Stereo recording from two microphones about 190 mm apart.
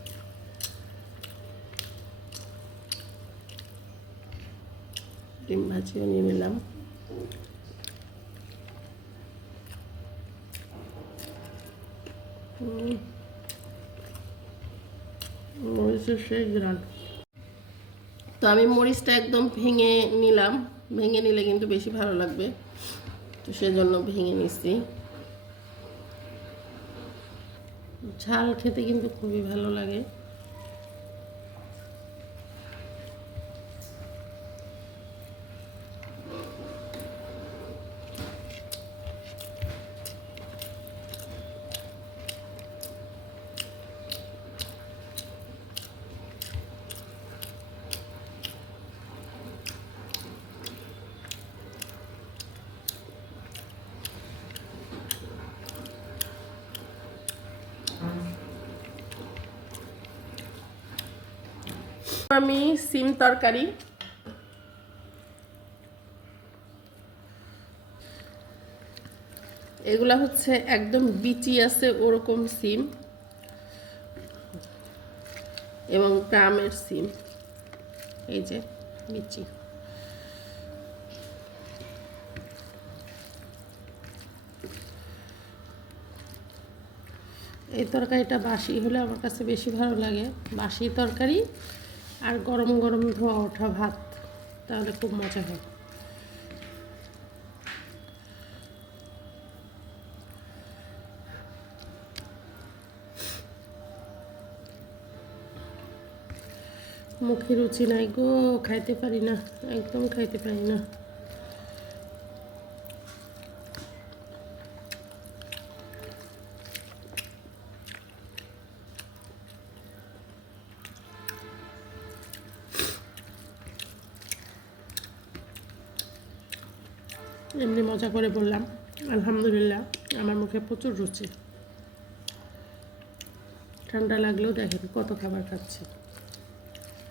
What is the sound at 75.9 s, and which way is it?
A woman's voice, 50° left (ahead or behind).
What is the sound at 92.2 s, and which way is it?
Speech, 50° left (ahead or behind).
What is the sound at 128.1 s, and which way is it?
Speech, 40° left (ahead or behind).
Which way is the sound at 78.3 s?
45° left (ahead or behind).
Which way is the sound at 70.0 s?
45° left (ahead or behind).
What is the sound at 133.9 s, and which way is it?
Speech, 45° left (ahead or behind).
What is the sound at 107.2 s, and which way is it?
Speech, 55° left (ahead or behind).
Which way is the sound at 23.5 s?
35° left (ahead or behind).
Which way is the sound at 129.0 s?
50° left (ahead or behind).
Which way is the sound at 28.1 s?
35° left (ahead or behind).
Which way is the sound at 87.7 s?
45° left (ahead or behind).